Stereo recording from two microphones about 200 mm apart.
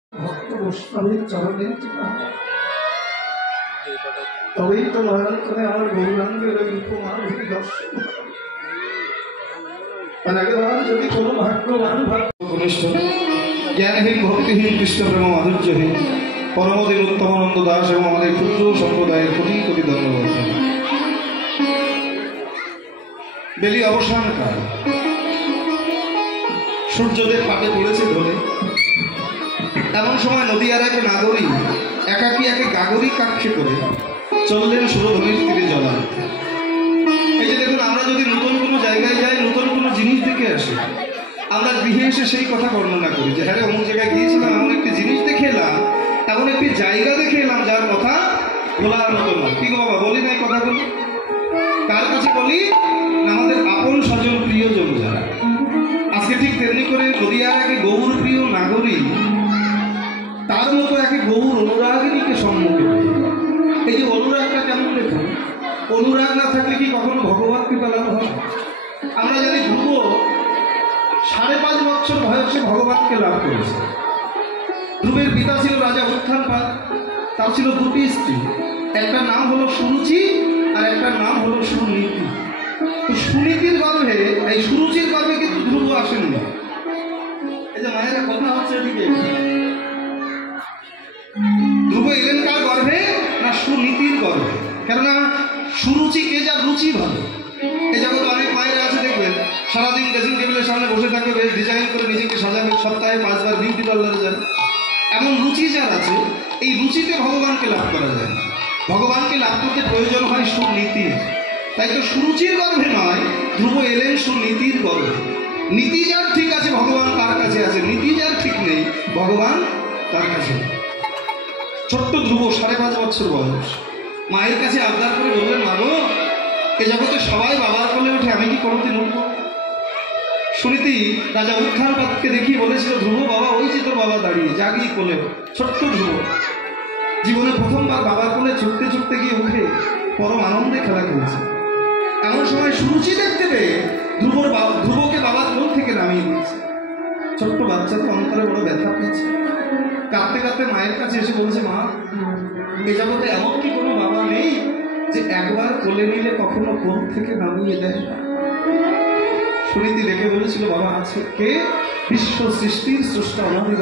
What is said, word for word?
ভক্ত বৈষ্ণবের চরণের তবেই তো মহারাজ করে আমার গৌরাঙ্গের ওই উপমাধুরী দর্শন। যদি কোনো ভাগ্যবান ভাগ্যনিষ্ঠ জ্ঞানহীন ভক্তিহীন কৃষ্ণপ্রেম মাধুর্যহীন পরমদিন উত্তমানন্দ দাস এবং আমাদের ক্ষুদ্র সম্প্রদায়ের কোটি কোটি ধন্যবাদ। বেলি অবসান কাল, সূর্যদেব পাটে পড়েছে ধরে। এমন সময় নদীয়ার এক নাগরী একাকী একে গাগরী কাক্ষে করে চললেন সুরধনির তীরে জলা। এই যে দেখুন, আমরা যদি নতুন কোনো জায়গায় যাই, নতুন কোনো জিনিস দেখে আসি, আমরা গৃহে এসে সেই কথা বর্ণনা করি যে হ্যাঁ অমুক জায়গায় গিয়েছিলাম, এমন একটি জিনিস দেখে এলাম, এমন একটি জায়গা দেখে এলাম যার কথা বলার মতো না। কি গো বাবা, বলি না এই কথাগুলো? কার কাছে বলি? আমাদের আপন স্বজন প্রিয়জন যারা। আজকে ঠিক তেমনি করে নদীয়ার একে গৌর প্রিয় নাগরী তার মতো একে গৌর অনুরাগিনীকে সম্মুখে। এই যে অনুরাগটা কেমন দেখুন, অনুরাগ না থাকলে কি কখনো ভগবত কৃপা লাভ হয়? আমরা জানি ধ্রুব সাড়ে পাঁচ বছর বয়সে ভগবানকে লাভ করেছে। ধ্রুবের পিতা ছিল রাজা উত্থানপাদ, তার ছিল দুটি স্ত্রী, একটা নাম হলো সুরুচি আর একটা নাম হলো সুনীতি। তো সুনীতির গর্ভে, এই সুরুচির গর্ভে কিন্তু ধ্রুব আসেননি। এই যে মায়েরা কথা হচ্ছে এদিকে, ধ্রুব এলেন কার গর্ভে? না সুনীতির গর্ভে। কেননা সুরুচিকে যা রুচি ভালো। এই জগতে অনেক মায়েরা আছে দেখবেন, সারাদিন ড্রেসিং টেবিলের সামনে বসে থাকবে, বেশ ডিজাইন করে নিজেকে সাজাবে, সপ্তাহে পাঁচবার বিউটি পার্লারে যান। এমন রুচি যার আছে, এই রুচিতে ভগবানকে লাভ করা যায় না। ভগবানকে লাভ করতে প্রয়োজন হয় সুনীতির। তাই তো সুরুচির গর্ভে নয়, ধ্রুব এলেন সুনীতির গর্ভে। নীতি যার ঠিক আছে ভগবান তার কাছে আছে, নীতি যার ঠিক নেই ভগবান তার কাছে। ছোট্ট ধ্রুব সাড়ে পাঁচ বছর বয়স, মায়ের কাছে আবদার করে বললেন, মা গো, এ জগতে সবাই বাবার কোলে ওঠে, আমি কি কোনোদিন উঠব? সুনীতি রাজা উত্থানপাদকে দেখিয়ে বলেছিল, ধ্রুব বাবা ওই যে তোর বাবা দাঁড়িয়ে, জাগিয়ে কোলে। ছোট্ট ধ্রুব জীবনে প্রথমবার বাবার কোলে ছুটতে ছুটতে গিয়ে উঠে পরম আনন্দে খেলা করেছে। এমন সময় সুরুচি দেখতে পেয়ে ধ্রুবর ধ্রুবকে বাবার কোল থেকে নামিয়ে দিয়েছে। ছোট্ট বাচ্চা তো অন্তরে বড় ব্যথা পেয়েছে, কাঁদতে কাঁদতে মায়ের কাছে এসে বলছে, মা এ জগতে এমন কি কোনো বাবা নেই যে একবার কোলে নিলে কখনো কোল থেকে নামিয়ে দেয় না? সুনীতি ডেকে বলেছিল, বাবা আছে। কে? বিশ্ব সৃষ্টির স্রষ্টা অনাদি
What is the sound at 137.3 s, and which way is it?
A man's voice, 55° right (ahead or behind).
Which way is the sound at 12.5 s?
55° right (ahead or behind).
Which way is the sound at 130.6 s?
55° right (ahead or behind).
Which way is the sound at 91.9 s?
55° right (ahead or behind).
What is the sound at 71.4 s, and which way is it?
A man's voice, 55° right (ahead or behind).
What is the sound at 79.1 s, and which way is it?
Music, 55° right (ahead or behind).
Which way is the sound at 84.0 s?
55° right (ahead or behind).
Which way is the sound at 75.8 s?
55° right (ahead or behind).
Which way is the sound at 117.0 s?
55° right (ahead or behind).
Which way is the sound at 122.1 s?
55° right (ahead or behind).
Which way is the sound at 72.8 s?
55° right (ahead or behind).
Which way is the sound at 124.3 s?
55° right (ahead or behind).